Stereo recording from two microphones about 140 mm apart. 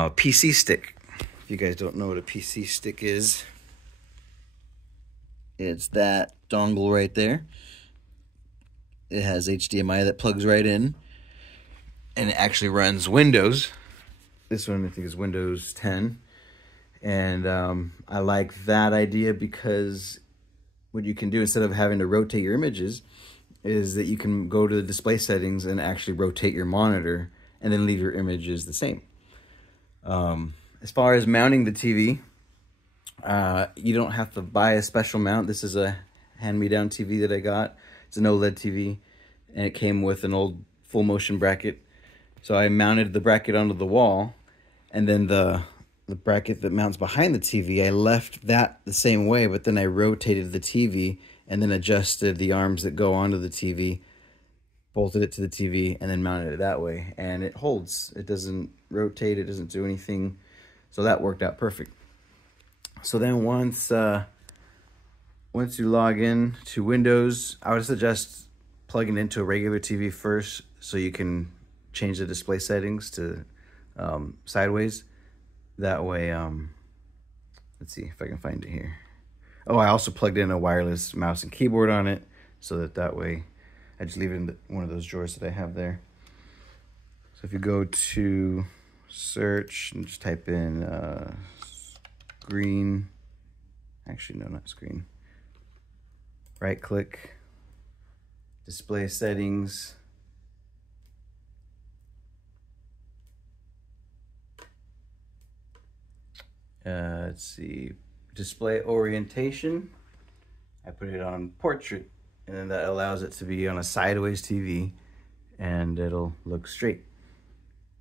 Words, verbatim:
A P C stick. If you guys don't know what a P C stick is, it's that dongle right there. It has H D M I that plugs right in, and it actually runs Windows. This one I think is Windows ten, and um, I like that idea because what you can do instead of having to rotate your images is that you can go to the display settings and actually rotate your monitor and then leave your images the same. Um, as far as mounting the T V, uh, you don't have to buy a special mount. This is a hand-me-down T V that I got. It's an OLED T V, and it came with an old full motion bracket. So I mounted the bracket onto the wall, and then the the bracket that mounts behind the T V, I left that the same way, but then I rotated the T V and then adjusted the arms that go onto the T V, bolted it to the T V, and then mounted it that way. And it holds. It doesn't rotate. It doesn't do anything. So that worked out perfect. So then once uh, once you log in to Windows, I would suggest plugging into a regular T V first so you can change the display settings to um, sideways. That way, um, let's see if I can find it here. Oh, I also plugged in a wireless mouse and keyboard on it so that that way I just leave it in the, one of those drawers that I have there. So if you go to search and just type in uh, screen, actually no, not screen, right click, display settings, uh, let's see, display orientation, I put it on portrait, and then that allows it to be on a sideways T V and it'll look straight.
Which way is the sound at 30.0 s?
50° left (ahead or behind).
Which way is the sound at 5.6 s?
50° right (ahead or behind).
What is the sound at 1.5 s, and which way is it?
Speech, 25° right (ahead or behind).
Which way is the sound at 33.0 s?
35° left (ahead or behind).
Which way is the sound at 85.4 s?
15° right (ahead or behind).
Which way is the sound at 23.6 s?
35° left (ahead or behind).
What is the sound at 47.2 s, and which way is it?
Speech, 45° left (ahead or behind).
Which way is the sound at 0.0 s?
50° left (ahead or behind).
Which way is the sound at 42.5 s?
35° left (ahead or behind).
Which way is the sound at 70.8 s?
Centre (ahead or behind).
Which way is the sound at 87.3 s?
5° right (ahead or behind).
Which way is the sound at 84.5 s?
5° right (ahead or behind).